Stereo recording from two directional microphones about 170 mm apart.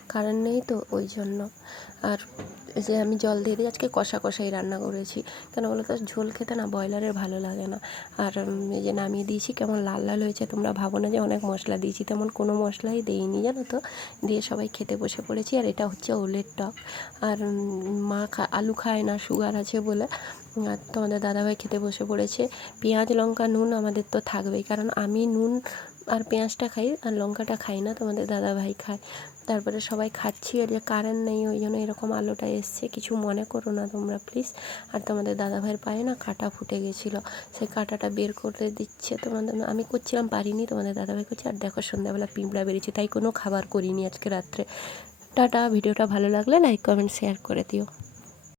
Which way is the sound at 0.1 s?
25° left (ahead or behind).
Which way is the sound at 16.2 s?
30° left (ahead or behind).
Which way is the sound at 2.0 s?
30° left (ahead or behind).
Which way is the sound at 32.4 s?
35° left (ahead or behind).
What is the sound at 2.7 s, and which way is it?
Speech, 20° left (ahead or behind).